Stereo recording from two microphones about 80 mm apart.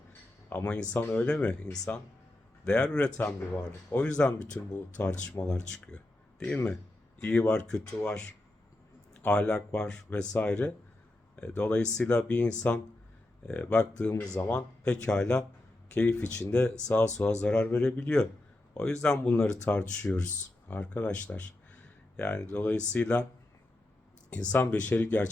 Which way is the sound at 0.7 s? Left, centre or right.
Centre.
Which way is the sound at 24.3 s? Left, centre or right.
Centre.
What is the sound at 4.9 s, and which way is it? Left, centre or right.
Speech, centre.